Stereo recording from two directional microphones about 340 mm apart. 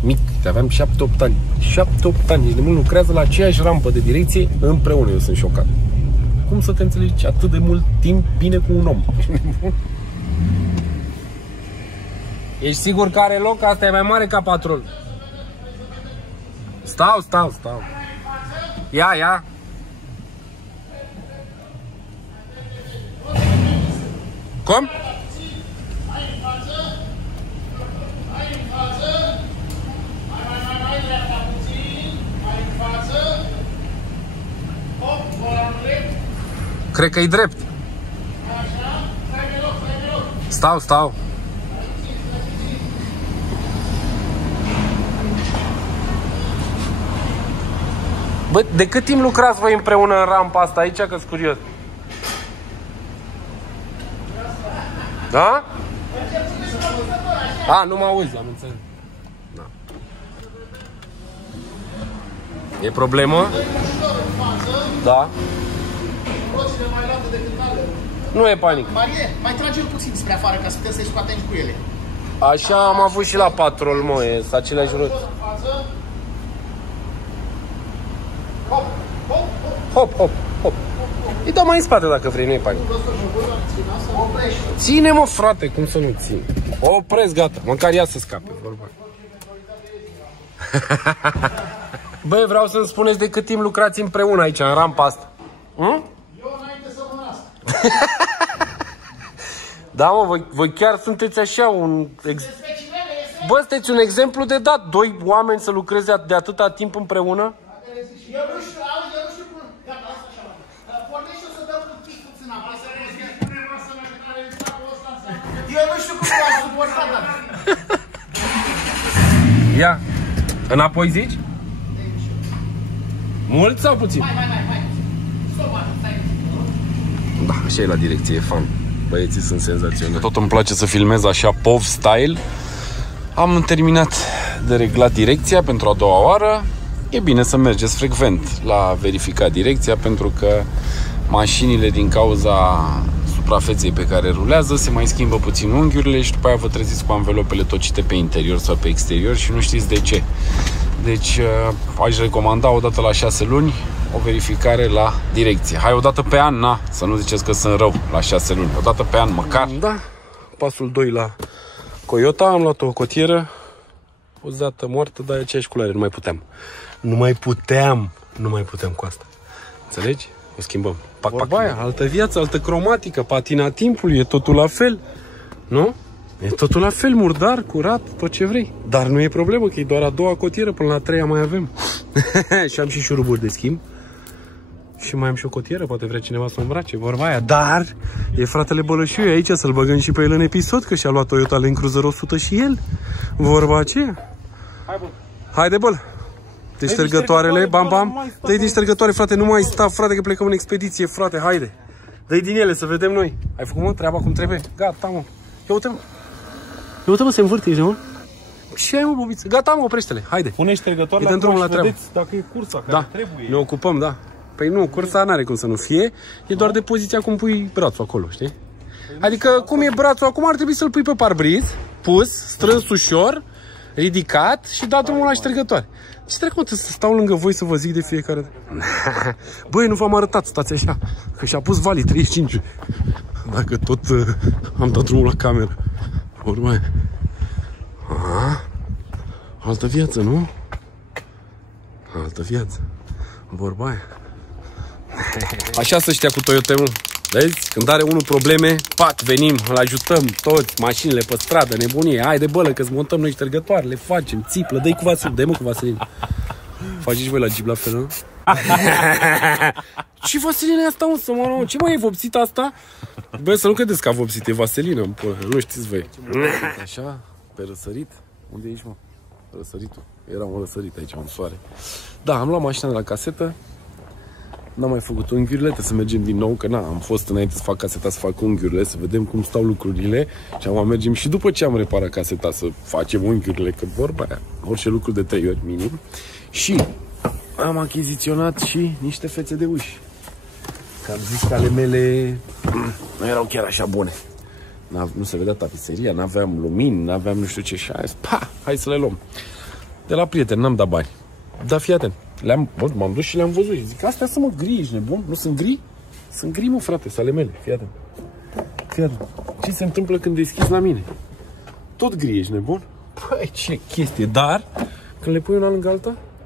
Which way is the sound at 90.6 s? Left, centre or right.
Centre.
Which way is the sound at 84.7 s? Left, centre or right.
Centre.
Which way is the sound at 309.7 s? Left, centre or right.
Centre.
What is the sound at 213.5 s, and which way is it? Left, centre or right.
Speech, centre.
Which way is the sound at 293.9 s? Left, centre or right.
Centre.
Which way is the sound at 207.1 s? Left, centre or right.
Centre.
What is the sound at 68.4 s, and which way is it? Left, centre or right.
A woman's voice, centre.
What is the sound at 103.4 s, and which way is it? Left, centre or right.
A man's voice, centre.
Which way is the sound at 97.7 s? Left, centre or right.
Centre.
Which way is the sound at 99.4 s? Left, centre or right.
Centre.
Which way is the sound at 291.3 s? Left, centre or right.
Centre.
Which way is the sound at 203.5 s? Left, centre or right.
Centre.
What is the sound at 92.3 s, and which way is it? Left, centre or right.
A man's voice, left.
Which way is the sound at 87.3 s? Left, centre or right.
Centre.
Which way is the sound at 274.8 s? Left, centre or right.
Centre.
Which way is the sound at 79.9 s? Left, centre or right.
Centre.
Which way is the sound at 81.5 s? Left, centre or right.
Centre.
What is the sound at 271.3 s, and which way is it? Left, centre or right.
Speech, centre.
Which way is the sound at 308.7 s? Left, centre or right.
Centre.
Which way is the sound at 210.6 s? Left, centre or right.
Right.